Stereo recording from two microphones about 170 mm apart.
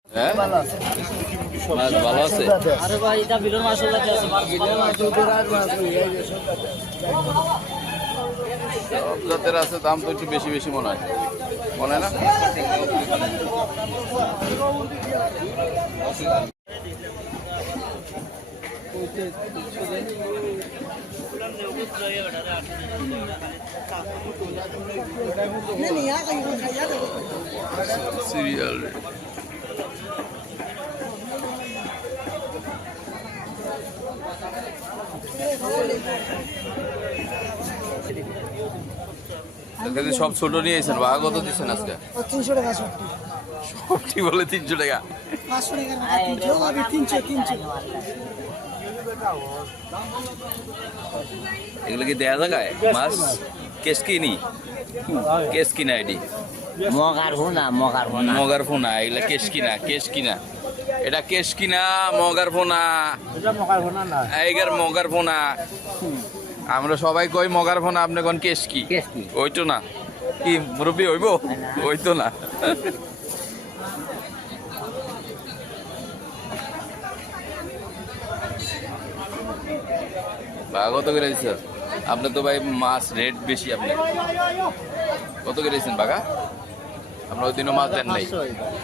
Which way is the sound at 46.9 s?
90° right.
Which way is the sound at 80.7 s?
5° right (ahead or behind).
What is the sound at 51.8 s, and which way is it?
Speech, centre (ahead or behind).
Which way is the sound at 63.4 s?
25° right (ahead or behind).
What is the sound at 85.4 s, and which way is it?
Speech, centre (ahead or behind).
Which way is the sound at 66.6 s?
Centre (ahead or behind).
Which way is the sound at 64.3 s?
Centre (ahead or behind).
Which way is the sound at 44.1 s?
Centre (ahead or behind).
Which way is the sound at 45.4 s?
80° right.